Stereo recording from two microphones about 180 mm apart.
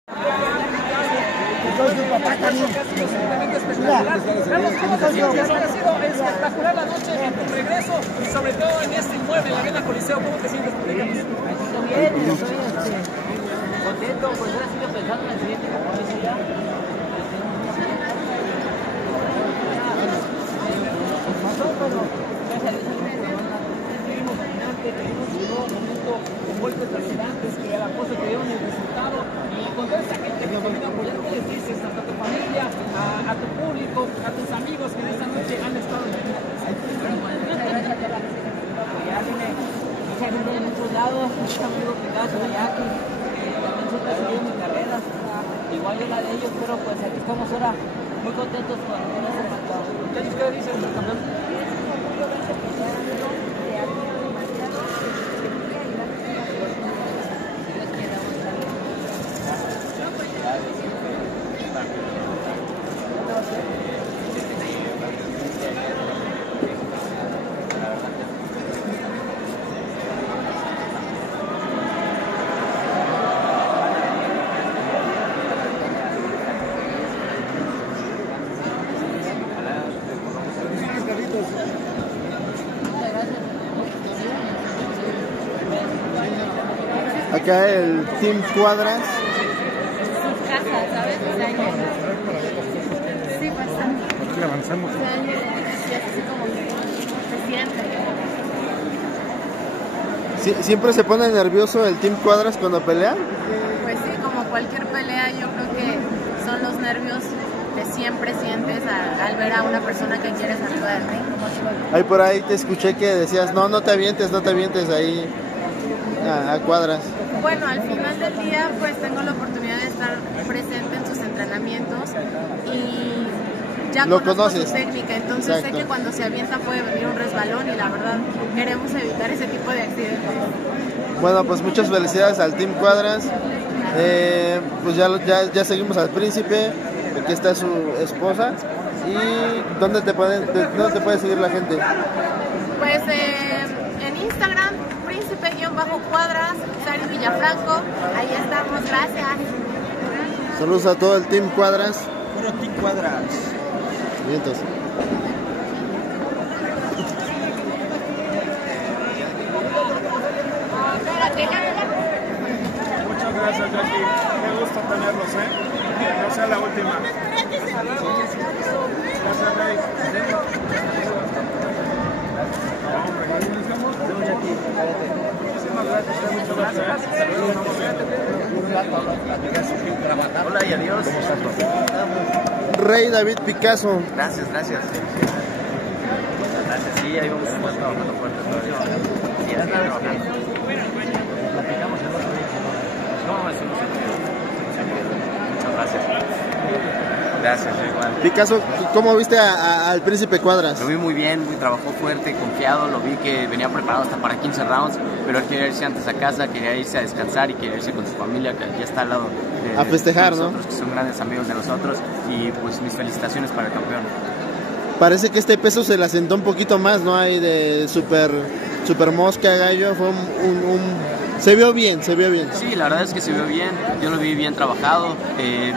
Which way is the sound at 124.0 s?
Centre (ahead or behind).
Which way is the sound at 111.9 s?
5° left (ahead or behind).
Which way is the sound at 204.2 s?
10° left (ahead or behind).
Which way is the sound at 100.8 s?
5° right (ahead or behind).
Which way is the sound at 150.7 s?
10° right (ahead or behind).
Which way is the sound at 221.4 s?
30° right (ahead or behind).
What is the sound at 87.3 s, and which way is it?
Speech, 20° right (ahead or behind).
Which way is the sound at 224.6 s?
Centre (ahead or behind).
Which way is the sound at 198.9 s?
20° right (ahead or behind).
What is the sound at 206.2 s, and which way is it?
Speech, 5° left (ahead or behind).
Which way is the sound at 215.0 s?
25° right (ahead or behind).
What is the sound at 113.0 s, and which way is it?
Speech, centre (ahead or behind).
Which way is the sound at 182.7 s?
15° right (ahead or behind).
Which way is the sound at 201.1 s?
15° left (ahead or behind).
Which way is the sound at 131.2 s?
5° left (ahead or behind).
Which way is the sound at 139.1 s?
Centre (ahead or behind).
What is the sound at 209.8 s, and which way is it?
Speech, 30° right (ahead or behind).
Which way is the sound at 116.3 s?
Centre (ahead or behind).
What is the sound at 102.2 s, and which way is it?
Speech, centre (ahead or behind).